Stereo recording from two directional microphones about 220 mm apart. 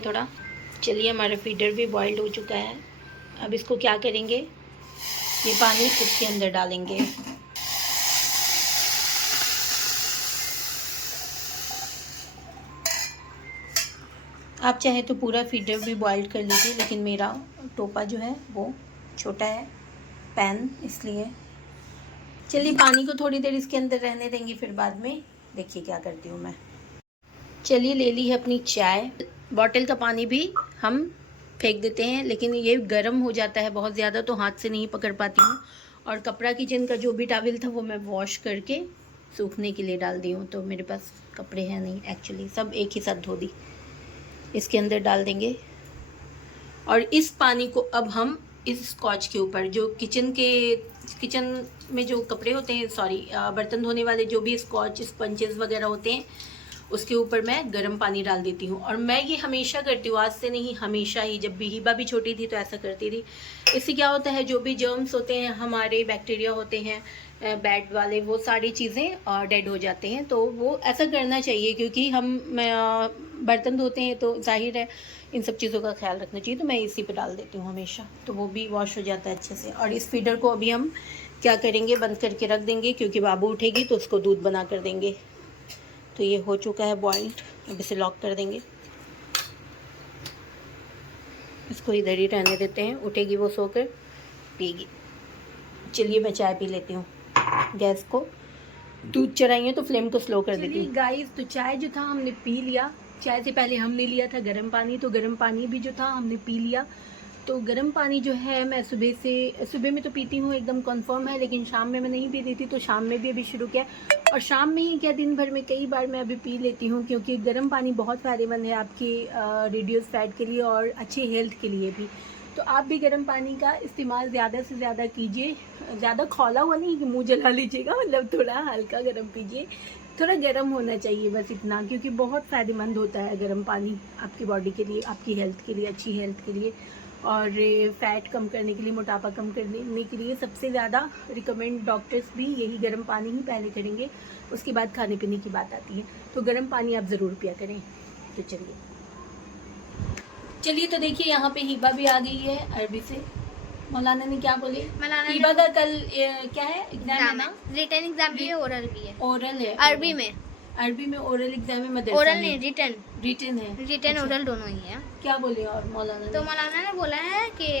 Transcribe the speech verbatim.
थोड़ा। चलिए हमारा फीडर भी बॉइल्ड हो चुका है। अब इसको क्या करेंगे, ये पानी इसके अंदर डालेंगे। आप चाहे तो पूरा फीडर भी बॉइल्ड कर लीजिए, लेकिन मेरा टोपा जो है वो छोटा है पैन, इसलिए। चलिए पानी को थोड़ी देर इसके अंदर रहने देंगे, फिर बाद में देखिए क्या करती हूँ मैं। चलिए ले ली है अपनी चाय। बॉटल का पानी भी हम फेंक देते हैं, लेकिन ये गर्म हो जाता है बहुत ज़्यादा, तो हाथ से नहीं पकड़ पाती हूँ। और कपड़ा किचन का जो भी टॉवल था वो मैं वॉश करके सूखने के लिए डाल दी हूँ, तो मेरे पास कपड़े हैं नहीं एक्चुअली, सब एक ही साथ धो दी। इसके अंदर डाल देंगे और इस पानी को अब हम इस स्कॉच के ऊपर, जो किचन के किचन में जो कपड़े होते हैं, सॉरी बर्तन धोने वाले जो भी स्कॉच स्पंजेस वगैरह होते हैं, उसके ऊपर मैं गर्म पानी डाल देती हूँ। और मैं ये हमेशा करती हूँ, आज से नहीं हमेशा ही। जब भी हिबा भी छोटी थी तो ऐसा करती थी। इससे क्या होता है, जो भी जर्म्स होते हैं हमारे, बैक्टीरिया होते हैं बैड वाले, वो सारी चीज़ें डेड हो जाते हैं। तो वो ऐसा करना चाहिए, क्योंकि हम बर्तन धोते हैं तो जाहिर है इन सब चीज़ों का ख्याल रखना चाहिए। तो मैं इसी पे डाल देती हूँ हमेशा, तो वो भी वॉश हो जाता है अच्छे से। और इस फीडर को अभी हम क्या करेंगे, बंद करके रख देंगे, क्योंकि बाबू उठेगी तो उसको दूध बना कर देंगे। तो ये हो चुका है बॉइल्ड, अब इसे लॉक कर देंगे। इसको इधर ही रहने देते हैं, उठेगी वो सोकर पीगी। चलिए मैं चाय पी लेती हूँ। गैस को दूध चढ़ाई है तो फ्लेम को स्लो कर देती हूँ। गाइस, तो चाय जो था हमने पी लिया। चाय से पहले हमने लिया था गर्म पानी, तो गर्म पानी भी जो था हमने पी लिया। तो गर्म पानी जो है मैं सुबह से सुबह में तो पीती हूँ, एकदम कंफर्म है, लेकिन शाम में मैं नहीं पीती थी, तो शाम में भी अभी शुरू किया। और शाम में ही क्या, दिन भर में कई बार मैं अभी पी लेती हूँ, क्योंकि गर्म पानी बहुत फ़ायदेमंद है आपकी रिड्यूस फैट के लिए और अच्छी हेल्थ के लिए भी। तो आप भी गर्म पानी का इस्तेमाल ज़्यादा से ज़्यादा कीजिए। ज़्यादा खौला हुआ नहीं कि मुँह जला लीजिएगा, मतलब थोड़ा हल्का गर्म पीजिए, थोड़ा गर्म होना चाहिए बस इतना, क्योंकि बहुत फ़ायदेमंद होता है गर्म पानी आपकी बॉडी के लिए, आपकी हेल्थ के लिए, अच्छी हेल्थ के लिए, और फैट कम करने के लिए, मोटापा कम करने के लिए सबसे ज़्यादा रिकमेंड डॉक्टर्स भी यही गर्म पानी ही पहले करेंगे, उसके बाद खाने पीने की बात आती है। तो गर्म पानी आप ज़रूर पिया करें। तो चलिए चलिए तो देखिए यहाँ पे हिबा भी आ गई है अरबी से। मौलाना ने क्या बोले, हिबा का कल ए, क्या है एग्जाम है ना, रिटन एग्जाम भी है, ओरल भी है। ओरल है अरबी में, अरबी में ओरल एग्जाम है, मदरसा ओरल नहीं रिटन रिटन है, रिटन ओरल दोनों ही है। क्या बोले और मौलाना? तो मौलाना ने बोला है कि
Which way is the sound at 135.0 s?
15° right (ahead or behind).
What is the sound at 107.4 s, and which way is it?
A woman's voice, 20° right (ahead or behind).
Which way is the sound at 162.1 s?
10° right (ahead or behind).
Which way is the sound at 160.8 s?
25° left (ahead or behind).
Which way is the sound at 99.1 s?
5° right (ahead or behind).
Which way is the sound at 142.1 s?
15° right (ahead or behind).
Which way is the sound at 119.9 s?
15° right (ahead or behind).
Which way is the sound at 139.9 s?
10° right (ahead or behind).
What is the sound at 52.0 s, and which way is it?
A woman's voice, 5° left (ahead or behind).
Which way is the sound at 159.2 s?
25° left (ahead or behind).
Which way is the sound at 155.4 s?
25° left (ahead or behind).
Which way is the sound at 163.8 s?
15° right (ahead or behind).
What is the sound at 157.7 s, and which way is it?
A woman's voice, 10° right (ahead or behind).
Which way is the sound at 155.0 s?
Centre (ahead or behind).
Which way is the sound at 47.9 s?
Centre (ahead or behind).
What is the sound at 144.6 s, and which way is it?
A woman's voice, 10° right (ahead or behind).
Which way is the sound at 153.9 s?
25° left (ahead or behind).